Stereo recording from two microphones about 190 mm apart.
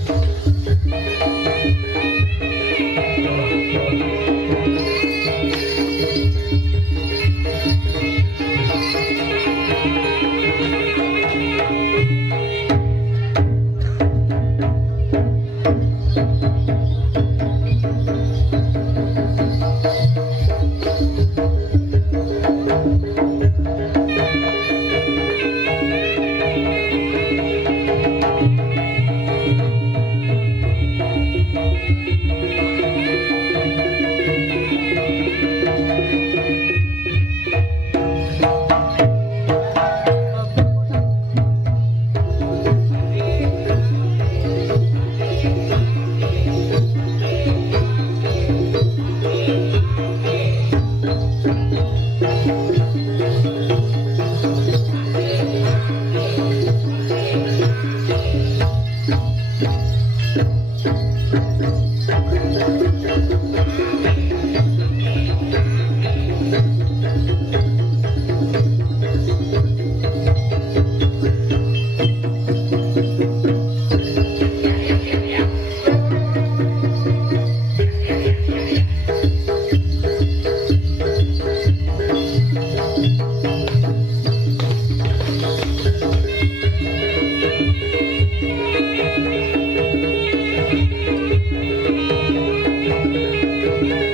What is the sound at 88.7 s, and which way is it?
Music, 60° right (ahead or behind).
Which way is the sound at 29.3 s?
60° right (ahead or behind).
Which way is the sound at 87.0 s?
60° right (ahead or behind).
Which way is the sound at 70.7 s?
55° right (ahead or behind).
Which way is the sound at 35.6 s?
60° right (ahead or behind).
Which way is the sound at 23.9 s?
55° right (ahead or behind).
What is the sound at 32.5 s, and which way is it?
Music, 60° right (ahead or behind).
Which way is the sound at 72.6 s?
55° right (ahead or behind).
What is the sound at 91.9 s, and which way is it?
Music, 65° right (ahead or behind).